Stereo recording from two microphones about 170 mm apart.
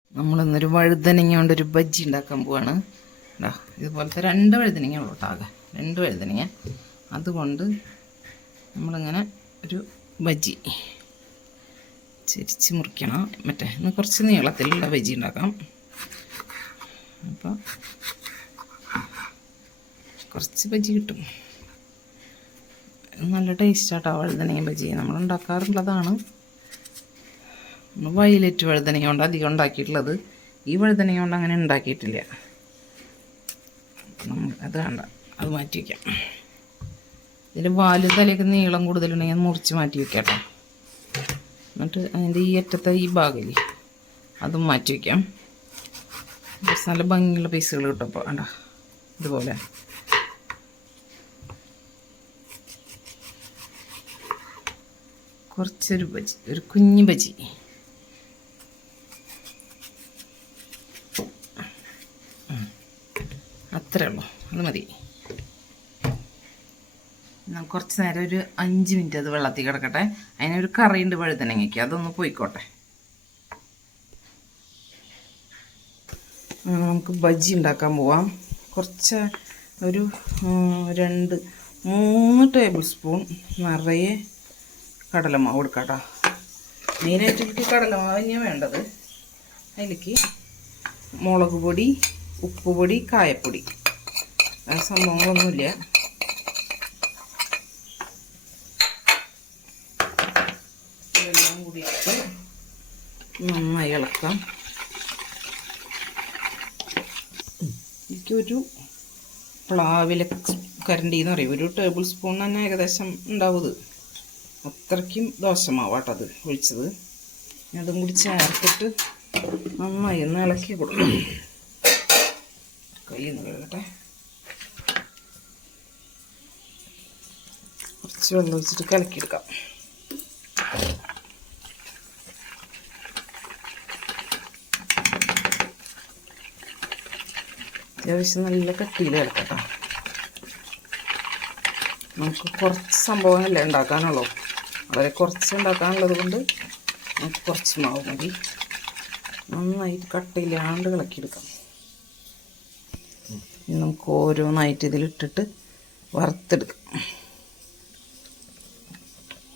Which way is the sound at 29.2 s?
25° left (ahead or behind).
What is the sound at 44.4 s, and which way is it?
Speech, 25° left (ahead or behind).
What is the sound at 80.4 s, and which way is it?
Speech, 45° left (ahead or behind).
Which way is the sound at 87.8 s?
70° left (ahead or behind).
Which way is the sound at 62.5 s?
25° left (ahead or behind).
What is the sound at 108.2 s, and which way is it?
Speech, 55° left (ahead or behind).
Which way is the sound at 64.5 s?
55° left (ahead or behind).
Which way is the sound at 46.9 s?
25° left (ahead or behind).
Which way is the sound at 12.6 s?
55° left (ahead or behind).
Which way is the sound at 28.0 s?
60° left (ahead or behind).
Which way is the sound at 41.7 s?
35° left (ahead or behind).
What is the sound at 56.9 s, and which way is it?
Speech, 35° left (ahead or behind).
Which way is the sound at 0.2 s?
65° left (ahead or behind).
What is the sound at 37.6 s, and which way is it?
Speech, 30° left (ahead or behind).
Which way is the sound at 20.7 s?
55° left (ahead or behind).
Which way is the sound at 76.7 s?
50° left (ahead or behind).